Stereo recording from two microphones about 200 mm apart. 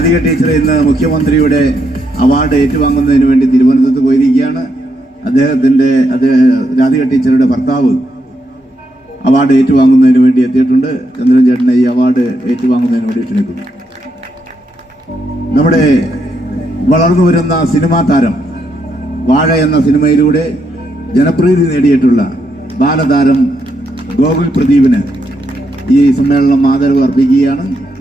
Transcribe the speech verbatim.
Teacher ഇന്ന് മുഖ്യമന്ത്രിയുടെ award ഏറ്റുവാങ്ങുന്നതിന് വേണ്ടി തിരുവനന്തപുരത്ത് പോയിരിക്കുകയാണ്. അദ്ദേഹത്തിന്റെ അദ്ദേഹം രാധിക ടീച്ചറുടെ ഭർത്താവ് അവാർഡ് ഏറ്റുവാങ്ങുന്നതിന് വേണ്ടി എത്തിയിട്ടുണ്ട്. ചന്ദ്രൻ ചേട്ടനെ ഈ അവാർഡ് ഏറ്റുവാങ്ങുന്നതിന് വേണ്ടി ക്ഷണിക്കുന്നു. നമ്മുടെ വളർന്നു വരുന്ന സിനിമാ താരം, വാഴ എന്ന സിനിമയിലൂടെ ജനപ്രീതി നേടിയിട്ടുള്ള ബാലതാരം ഗോകുൽ പ്രദീപിന് ഈ സമ്മേളനം ആദരവ് അർപ്പിക്കുകയാണ്.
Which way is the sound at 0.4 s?
50° left (ahead or behind).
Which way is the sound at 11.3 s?
50° left (ahead or behind).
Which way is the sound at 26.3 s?
50° left (ahead or behind).